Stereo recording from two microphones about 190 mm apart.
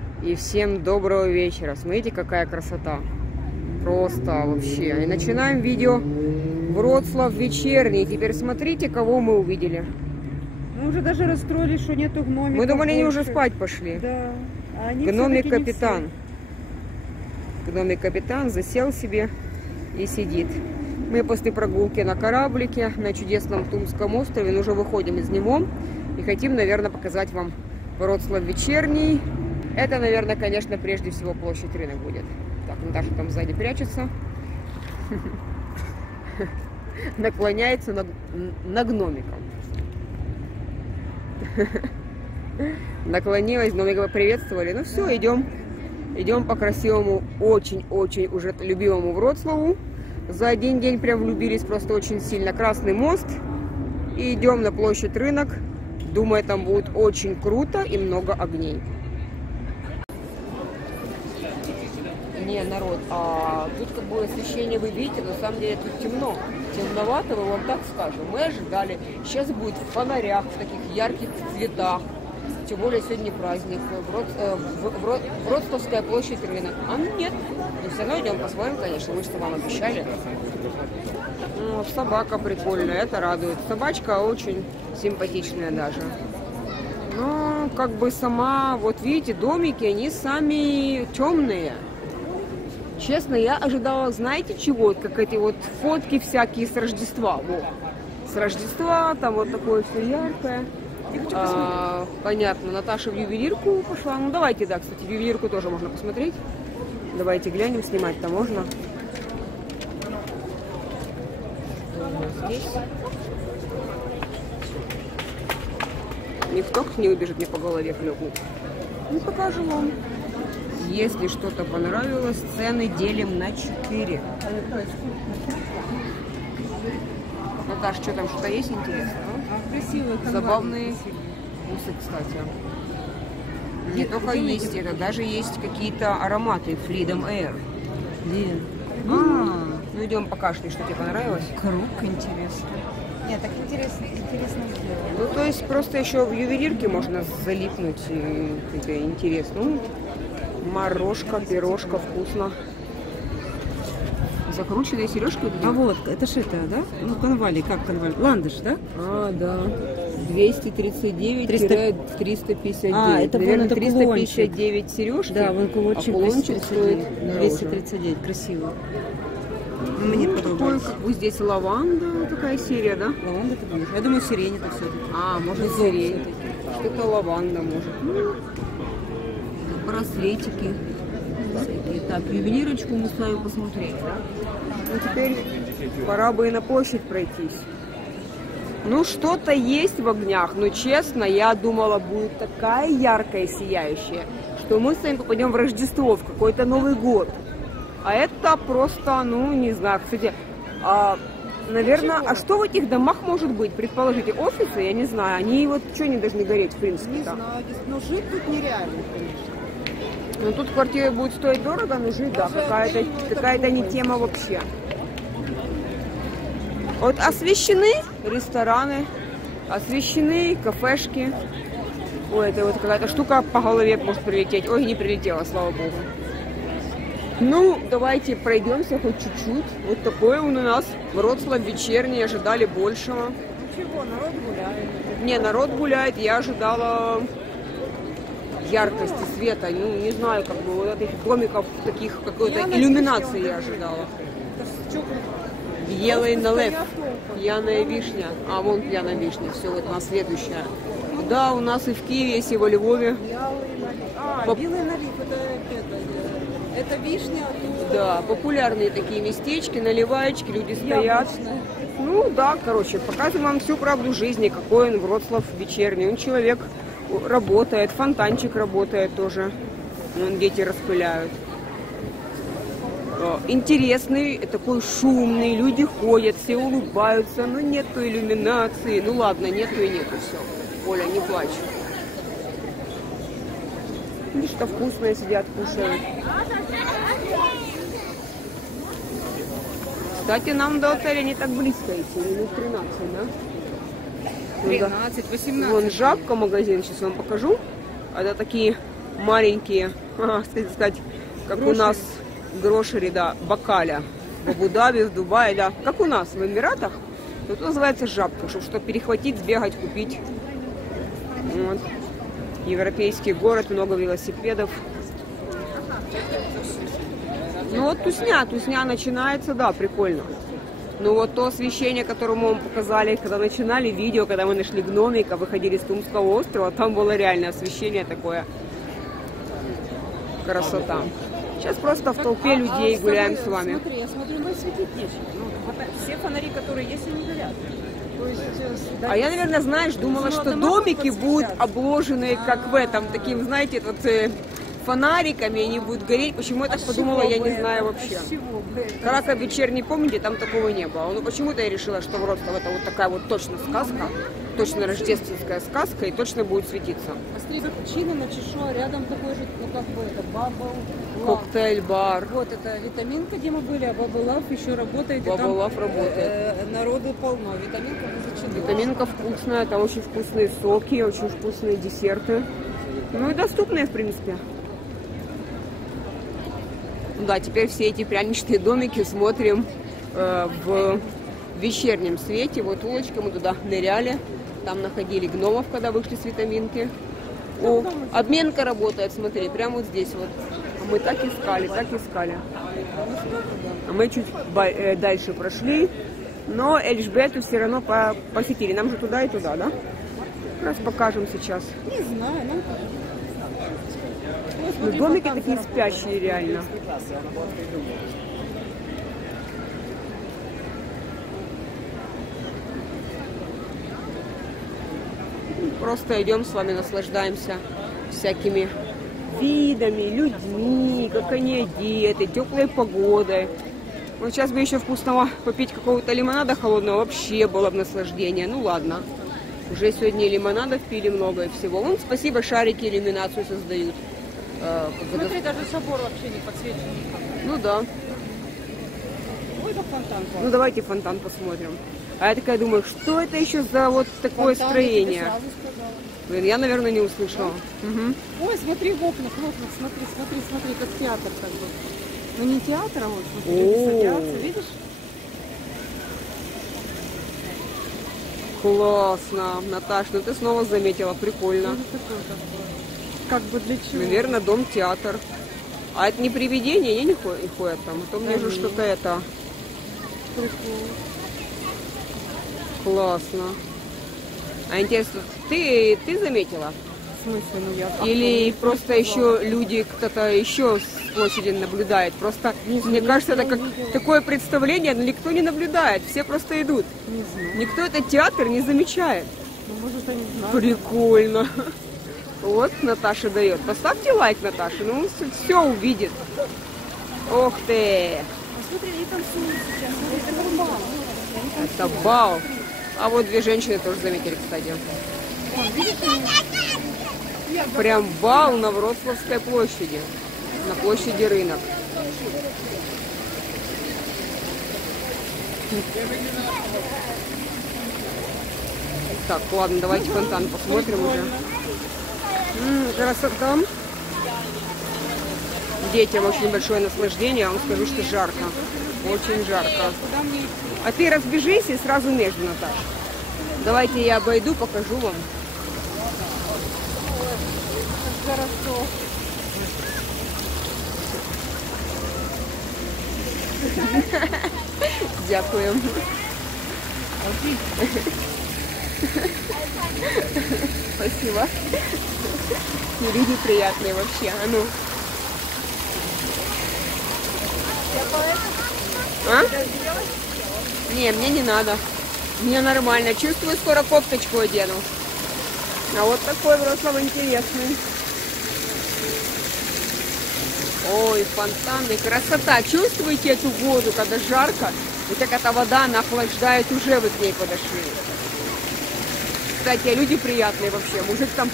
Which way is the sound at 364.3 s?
50° left (ahead or behind).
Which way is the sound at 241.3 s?
10° right (ahead or behind).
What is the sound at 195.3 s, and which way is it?
Speech, 10° right (ahead or behind).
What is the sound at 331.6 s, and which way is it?
A man's voice, 10° right (ahead or behind).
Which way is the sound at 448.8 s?
35° right (ahead or behind).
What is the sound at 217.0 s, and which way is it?
A man's voice, centre (ahead or behind).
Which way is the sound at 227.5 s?
5° right (ahead or behind).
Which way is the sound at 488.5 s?
Centre (ahead or behind).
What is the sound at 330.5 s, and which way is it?
A man's voice, centre (ahead or behind).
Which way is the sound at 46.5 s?
15° right (ahead or behind).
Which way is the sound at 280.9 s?
Centre (ahead or behind).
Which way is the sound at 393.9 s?
10° right (ahead or behind).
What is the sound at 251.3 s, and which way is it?
Speech, centre (ahead or behind).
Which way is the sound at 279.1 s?
Centre (ahead or behind).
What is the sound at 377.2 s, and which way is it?
Speech, centre (ahead or behind).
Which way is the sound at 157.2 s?
45° left (ahead or behind).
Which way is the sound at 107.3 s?
10° right (ahead or behind).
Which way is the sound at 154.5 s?
10° right (ahead or behind).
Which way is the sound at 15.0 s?
5° right (ahead or behind).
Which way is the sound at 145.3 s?
Centre (ahead or behind).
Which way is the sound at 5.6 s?
75° right (ahead or behind).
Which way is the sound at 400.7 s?
10° right (ahead or behind).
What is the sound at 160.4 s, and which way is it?
Speech, 25° right (ahead or behind).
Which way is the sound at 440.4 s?
15° right (ahead or behind).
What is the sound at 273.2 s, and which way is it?
Speech, 5° left (ahead or behind).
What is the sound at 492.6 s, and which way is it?
Speech, 5° right (ahead or behind).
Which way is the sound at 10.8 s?
35° left (ahead or behind).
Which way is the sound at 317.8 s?
5° right (ahead or behind).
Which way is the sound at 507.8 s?
Centre (ahead or behind).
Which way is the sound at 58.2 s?
5° right (ahead or behind).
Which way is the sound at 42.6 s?
15° right (ahead or behind).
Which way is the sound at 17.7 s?
Centre (ahead or behind).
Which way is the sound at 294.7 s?
45° right (ahead or behind).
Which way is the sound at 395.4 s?
15° right (ahead or behind).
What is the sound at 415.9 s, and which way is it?
Speech, centre (ahead or behind).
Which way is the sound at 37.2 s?
15° right (ahead or behind).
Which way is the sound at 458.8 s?
Centre (ahead or behind).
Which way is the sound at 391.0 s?
10° right (ahead or behind).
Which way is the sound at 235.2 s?
Centre (ahead or behind).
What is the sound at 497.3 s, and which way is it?
Speech, centre (ahead or behind).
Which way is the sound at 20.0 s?
55° right (ahead or behind).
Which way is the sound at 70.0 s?
5° left (ahead or behind).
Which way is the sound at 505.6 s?
10° right (ahead or behind).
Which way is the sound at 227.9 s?
5° left (ahead or behind).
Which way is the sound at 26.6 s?
5° right (ahead or behind).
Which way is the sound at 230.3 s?
5° right (ahead or behind).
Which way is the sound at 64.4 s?
5° left (ahead or behind).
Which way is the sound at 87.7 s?
Centre (ahead or behind).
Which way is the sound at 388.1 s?
5° left (ahead or behind).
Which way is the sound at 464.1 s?
Centre (ahead or behind).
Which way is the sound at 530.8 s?
Centre (ahead or behind).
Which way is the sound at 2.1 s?
5° left (ahead or behind).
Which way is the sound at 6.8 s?
15° right (ahead or behind).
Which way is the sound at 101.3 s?
Centre (ahead or behind).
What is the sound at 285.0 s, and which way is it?
Speech, 15° right (ahead or behind).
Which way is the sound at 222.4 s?
10° right (ahead or behind).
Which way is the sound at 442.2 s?
10° right (ahead or behind).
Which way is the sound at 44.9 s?
25° right (ahead or behind).